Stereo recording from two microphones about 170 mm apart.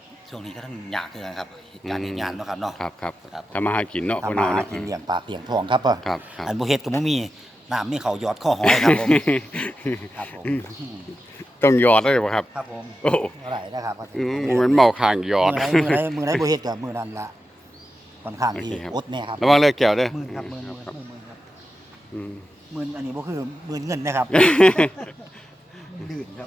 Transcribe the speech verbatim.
ช่วงนี้ก็ทั้งหยาคือกันครับการเลี้ยงงานเนาะครับเนาะครับครับทำมาหากินเนาะทำมาหากินเลี้ยงปากเลี้ยงท้องครับครับอันบ่เฮ็ดก็บ่มีน้ำมีเขาหยอดข้อหอยครับผมครับผมต้องหยอดได้ป่ะครับครับผมโอ้เมื่อไหร่นะครับมือมันเมาข้างหยอดมือไหนมือไหนบ่เฮ็ดกับมือนั้นละค่อนข้างที่อดแน่ครับระวังเลือดแก้วด้วยมือครับมือมือมือครับมืออันนี้บ่คือมือเงินนะครับดื่นครับ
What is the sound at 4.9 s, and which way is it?
Speech, 25° right (ahead or behind).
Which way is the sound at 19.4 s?
Centre (ahead or behind).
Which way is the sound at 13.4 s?
25° right (ahead or behind).